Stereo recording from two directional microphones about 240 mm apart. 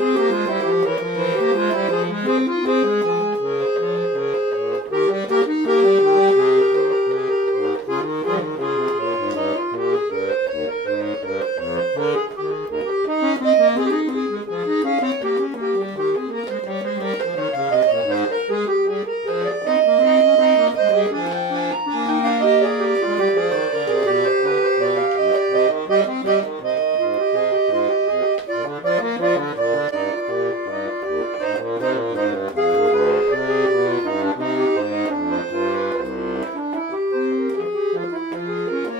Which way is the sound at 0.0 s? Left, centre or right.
Right.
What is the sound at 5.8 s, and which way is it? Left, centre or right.
Music, right.